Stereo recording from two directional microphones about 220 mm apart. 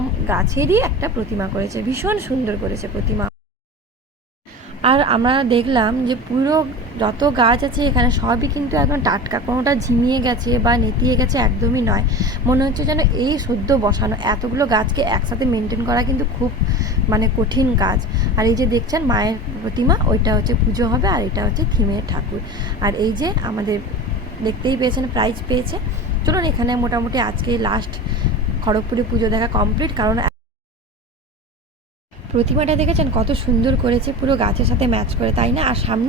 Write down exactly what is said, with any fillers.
গাছেরই একটা প্রতিমা করেছে, ভীষণ সুন্দর করেছে প্রতিমা। আর আমরা দেখলাম যে পুরো যত গাছ আছে এখানে সবই কিন্তু একদম টাটকা, কোনোটা ঝিমিয়ে গেছে বা নেতিয়ে গেছে একদমই নয়, মনে হচ্ছে যেন এই সদ্য বসানো। এতগুলো গাছকে একসাথে মেনটেন করা কিন্তু খুব মানে কঠিন কাজ। আর এই যে দেখছেন মায়ের প্রতিমা, ওইটা হচ্ছে পুজো হবে, আর এটা হচ্ছে থিমের ঠাকুর। আর এই যে আমাদের দেখতেই পেয়েছেন প্রাইজ পেয়েছে। চলুন এখানে মোটামুটি আজকে লাস্ট খড়গপুরে পুজো দেখা কমপ্লিট। কারণ প্রতিমাটা দেখেছেন কত সুন্দর করেছে, পুরো গাছের সাথে ম্যাচ করে, তাই না? আর সামনে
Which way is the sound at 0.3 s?
10° right (ahead or behind).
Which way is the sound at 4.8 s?
25° right (ahead or behind).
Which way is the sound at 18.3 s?
15° right (ahead or behind).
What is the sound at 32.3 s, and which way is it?
Speech, 30° right (ahead or behind).